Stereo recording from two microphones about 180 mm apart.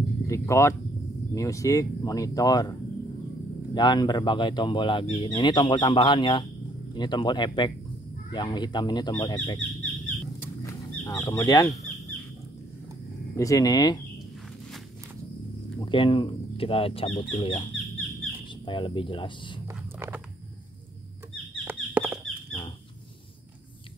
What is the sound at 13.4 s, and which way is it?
Speech, 20° left (ahead or behind).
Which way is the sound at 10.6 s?
15° left (ahead or behind).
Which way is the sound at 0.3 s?
15° left (ahead or behind).